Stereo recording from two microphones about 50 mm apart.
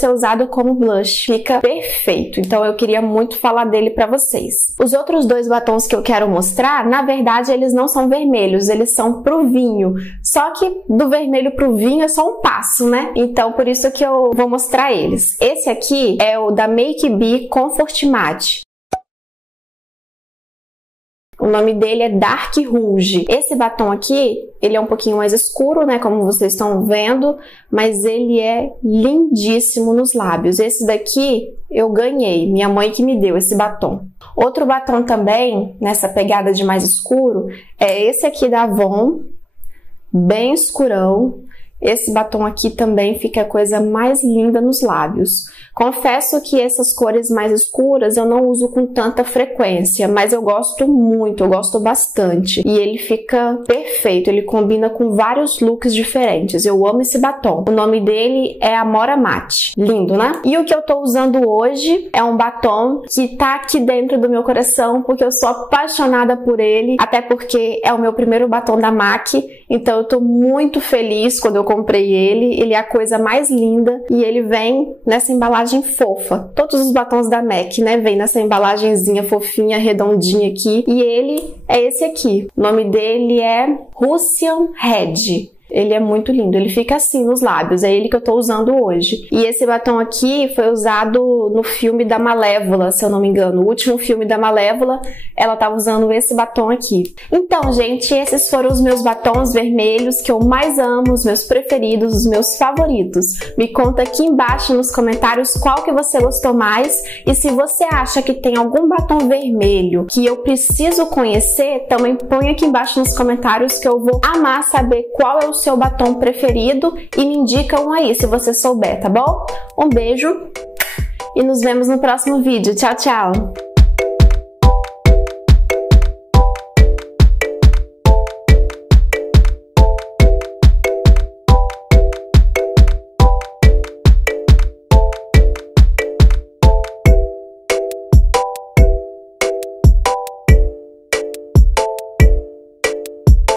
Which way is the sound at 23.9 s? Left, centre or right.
Left.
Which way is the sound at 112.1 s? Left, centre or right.
Left.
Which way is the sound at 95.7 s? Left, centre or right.
Left.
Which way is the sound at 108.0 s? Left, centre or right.
Left.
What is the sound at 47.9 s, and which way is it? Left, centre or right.
Speech, left.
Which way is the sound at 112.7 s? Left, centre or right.
Left.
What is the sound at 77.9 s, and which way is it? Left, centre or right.
A woman's voice, left.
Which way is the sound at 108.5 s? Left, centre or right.
Centre.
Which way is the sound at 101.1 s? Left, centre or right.
Left.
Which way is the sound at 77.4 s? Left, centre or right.
Left.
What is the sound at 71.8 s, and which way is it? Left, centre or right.
A woman's voice, left.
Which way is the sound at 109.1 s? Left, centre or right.
Left.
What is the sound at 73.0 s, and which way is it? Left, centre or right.
A woman's voice, left.